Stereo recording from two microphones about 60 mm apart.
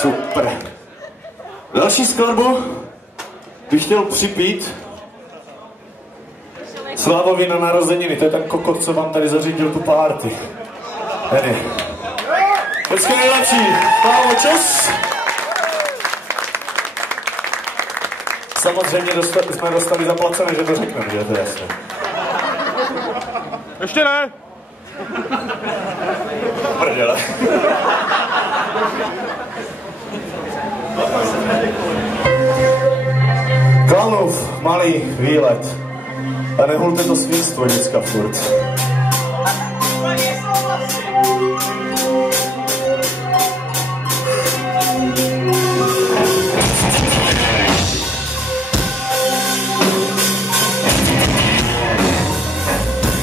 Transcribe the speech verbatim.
Super. Další skladbu bych chtěl připít Slávovi na narozeniny. To je ten kokot, co vám tady zařídil tu party. Tady. Počkej nejlepší. Slávo, čus. Samozřejmě dostali, jsme dostali zaplacené, že to řekneme, že to je jasné. Ještě ne. Prdele. Klaunův malý výlet. A nehulte to svinstvo děcka furt.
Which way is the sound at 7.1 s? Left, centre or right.
Left.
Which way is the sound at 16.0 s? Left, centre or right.
Right.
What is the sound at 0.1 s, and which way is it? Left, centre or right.
Speech, left.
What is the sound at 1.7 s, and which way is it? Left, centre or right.
A man's voice, left.